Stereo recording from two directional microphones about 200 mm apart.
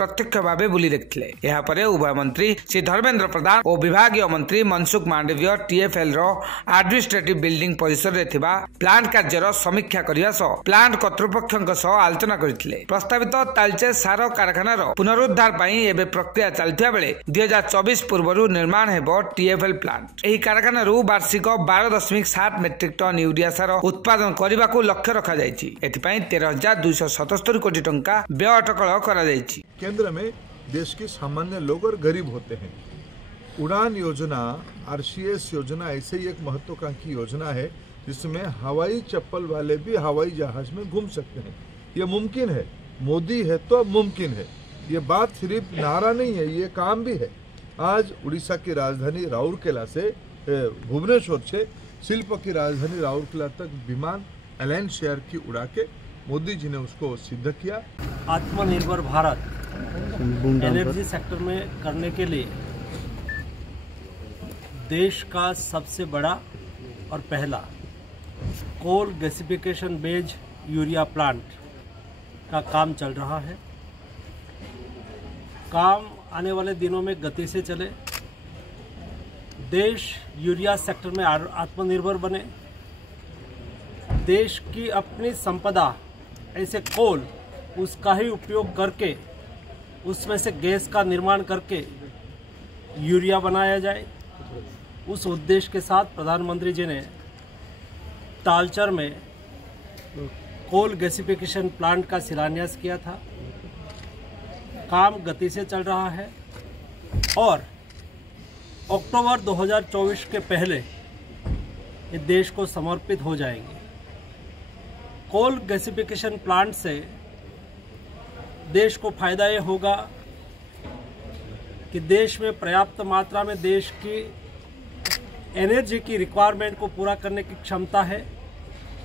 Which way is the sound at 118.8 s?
5° right (ahead or behind).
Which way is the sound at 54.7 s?
25° right (ahead or behind).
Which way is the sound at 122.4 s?
5° right (ahead or behind).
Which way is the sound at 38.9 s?
30° right (ahead or behind).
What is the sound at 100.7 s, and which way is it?
A man's voice, 5° right (ahead or behind).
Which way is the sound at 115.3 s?
Centre (ahead or behind).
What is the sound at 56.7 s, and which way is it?
Speech, 10° right (ahead or behind).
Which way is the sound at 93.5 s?
5° right (ahead or behind).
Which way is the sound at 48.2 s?
15° right (ahead or behind).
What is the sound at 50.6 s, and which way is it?
Speech, 15° right (ahead or behind).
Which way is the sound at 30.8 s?
35° right (ahead or behind).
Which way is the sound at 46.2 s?
30° right (ahead or behind).